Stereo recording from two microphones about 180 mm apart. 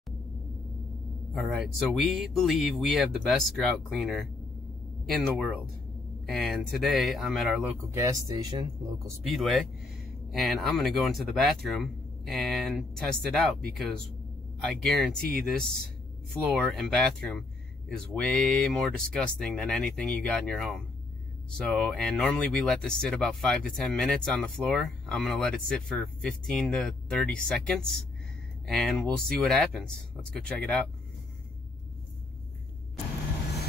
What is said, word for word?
All right, so we believe we have the best grout cleaner in the world. And today I'm at our local gas station, local Speedway, and I'm gonna go into the bathroom and test it out because I guarantee this floor and bathroom is way more disgusting than anything you got in your home. So, and normally we let this sit about five to ten minutes on the floor. I'm gonna let it sit for fifteen to thirty seconds and we'll see what happens. Let's go check it out.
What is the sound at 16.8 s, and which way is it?
Speech, 5° left (ahead or behind).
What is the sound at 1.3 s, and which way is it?
Speech, centre (ahead or behind).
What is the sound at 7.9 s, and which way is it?
Speech, 20° right (ahead or behind).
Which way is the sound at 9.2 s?
Centre (ahead or behind).